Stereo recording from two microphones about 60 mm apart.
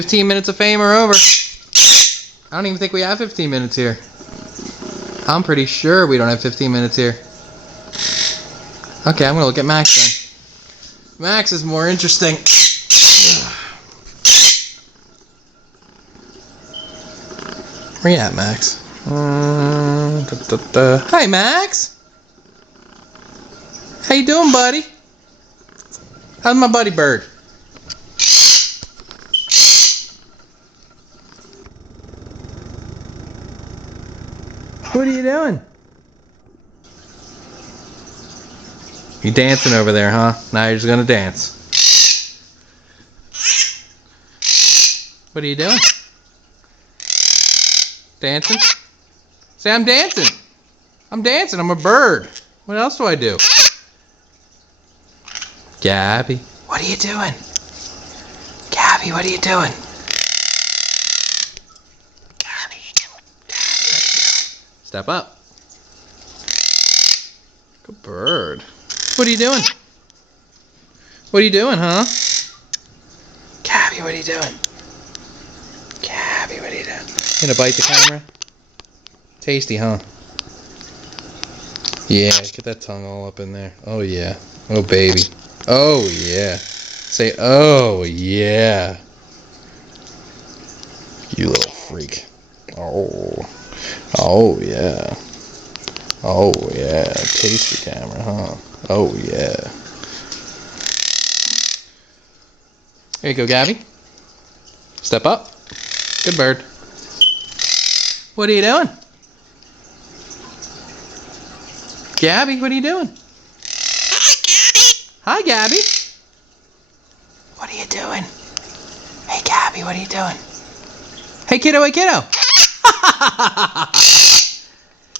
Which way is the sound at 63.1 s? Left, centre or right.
Centre.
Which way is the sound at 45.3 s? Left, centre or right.
Right.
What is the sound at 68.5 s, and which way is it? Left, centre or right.
Speech, centre.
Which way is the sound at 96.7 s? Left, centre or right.
Right.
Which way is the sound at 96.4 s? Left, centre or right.
Centre.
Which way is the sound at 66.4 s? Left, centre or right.
Centre.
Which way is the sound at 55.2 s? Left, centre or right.
Right.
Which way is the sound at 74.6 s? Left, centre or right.
Centre.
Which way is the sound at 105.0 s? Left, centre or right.
Centre.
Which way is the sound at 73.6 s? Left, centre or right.
Right.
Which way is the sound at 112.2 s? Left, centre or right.
Right.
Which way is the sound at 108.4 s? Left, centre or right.
Right.